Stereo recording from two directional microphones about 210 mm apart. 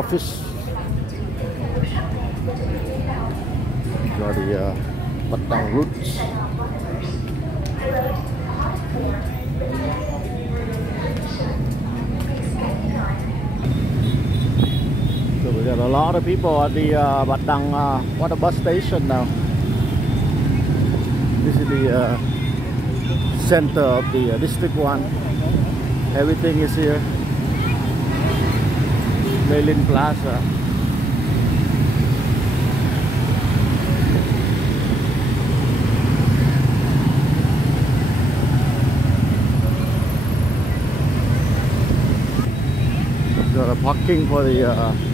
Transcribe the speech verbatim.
fish. Got the uh, batang roots. So we got a lot of people at the uh, Batang uh, water bus station now. This is the uh, center of the uh, District one. Everything is here. Mei Lin Plaza. Got a parking for the uh,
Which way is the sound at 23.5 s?
15° right (ahead or behind).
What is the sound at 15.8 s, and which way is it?
Speech, 5° left (ahead or behind).